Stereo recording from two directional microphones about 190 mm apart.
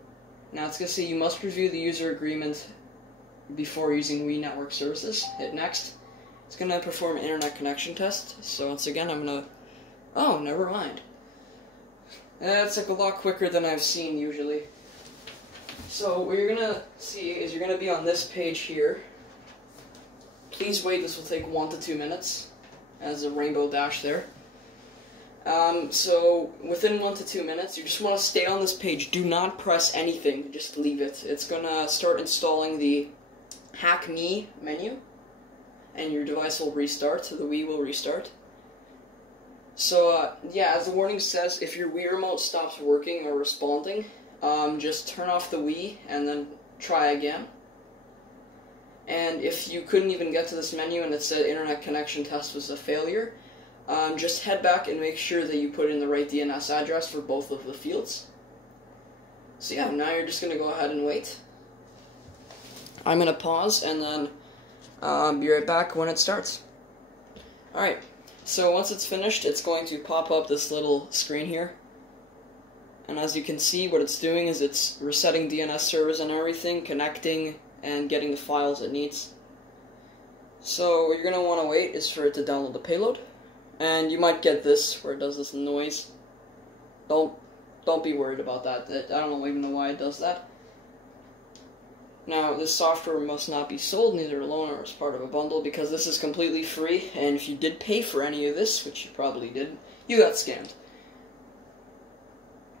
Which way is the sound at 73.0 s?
40° left (ahead or behind).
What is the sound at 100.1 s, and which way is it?
Speech, 55° left (ahead or behind).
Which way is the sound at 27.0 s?
50° left (ahead or behind).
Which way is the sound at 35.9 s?
45° left (ahead or behind).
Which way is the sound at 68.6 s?
45° left (ahead or behind).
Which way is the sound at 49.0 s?
45° left (ahead or behind).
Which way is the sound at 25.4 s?
50° left (ahead or behind).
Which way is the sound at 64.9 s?
20° left (ahead or behind).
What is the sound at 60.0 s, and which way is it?
Speech, 45° left (ahead or behind).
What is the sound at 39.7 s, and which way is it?
Speech, 45° left (ahead or behind).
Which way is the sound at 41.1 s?
60° left (ahead or behind).